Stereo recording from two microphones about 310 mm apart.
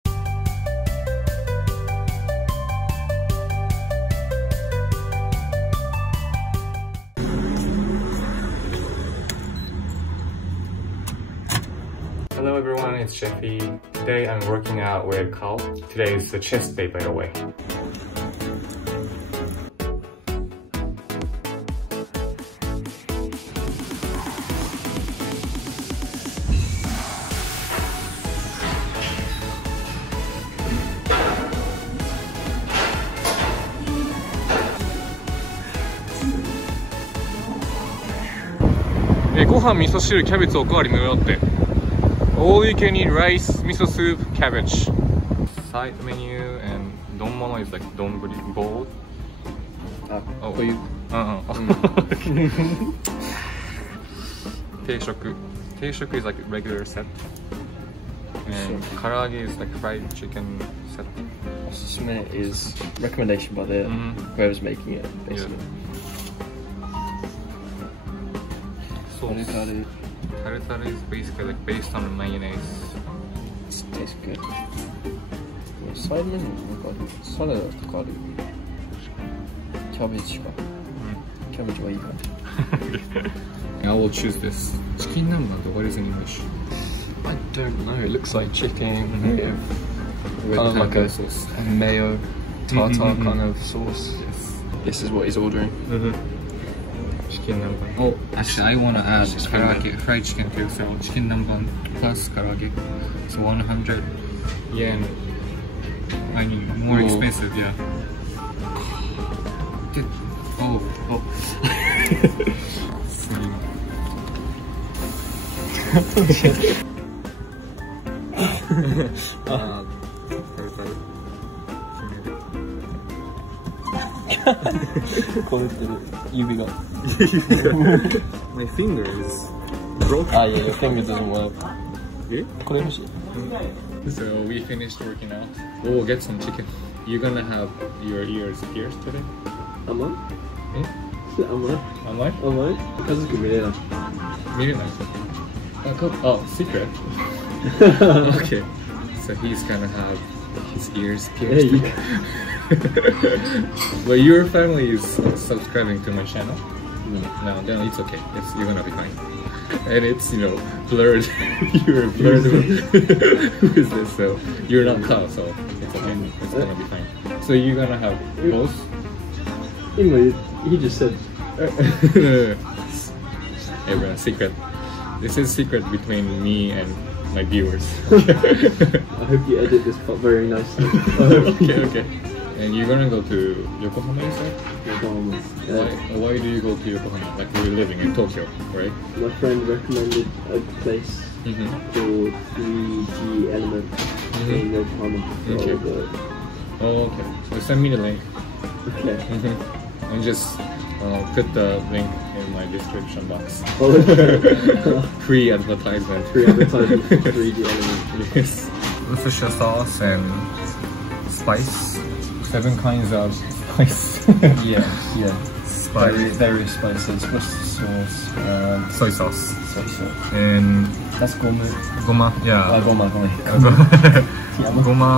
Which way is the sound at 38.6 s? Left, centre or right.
Centre.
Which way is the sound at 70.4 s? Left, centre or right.
Centre.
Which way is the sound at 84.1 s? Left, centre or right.
Left.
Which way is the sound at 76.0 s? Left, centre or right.
Left.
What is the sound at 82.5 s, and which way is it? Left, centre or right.
Speech, centre.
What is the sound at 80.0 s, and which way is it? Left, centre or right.
Speech, left.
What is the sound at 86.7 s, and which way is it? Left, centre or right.
Speech, centre.